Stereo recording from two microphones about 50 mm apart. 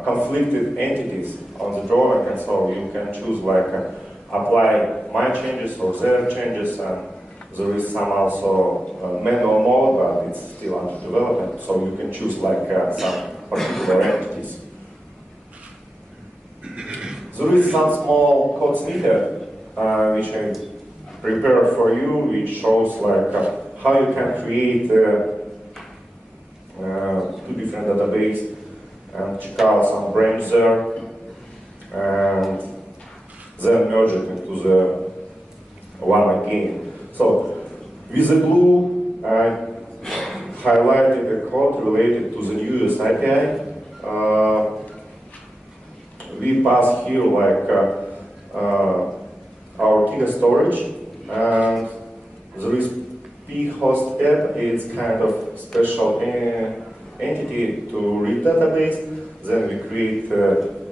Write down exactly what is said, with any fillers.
conflicted entities on the drawing, and so you can choose like uh, apply my changes or their changes, and there is some also uh, manual mode, but it's still under development, so you can choose like uh, some particular entities. There is some small code snippet uh, which I prepared for you, which shows like uh, how you can create uh, uh, two different databases and check out some branch there, and then merge it into the one again. So with the blue, I highlighted a code related to the newest A P I. Uh, we pass here like uh, uh, our Kika storage, and there is phost app. It's kind of special uh, entity to read database. Then we create uh,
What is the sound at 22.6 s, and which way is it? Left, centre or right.
A man's voice, left.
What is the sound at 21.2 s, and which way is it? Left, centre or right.
Speech, centre.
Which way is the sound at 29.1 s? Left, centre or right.
Centre.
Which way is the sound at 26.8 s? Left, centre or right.
Centre.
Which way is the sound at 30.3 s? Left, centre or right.
Left.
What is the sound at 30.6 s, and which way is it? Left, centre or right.
A man's voice, centre.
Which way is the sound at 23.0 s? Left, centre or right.
Centre.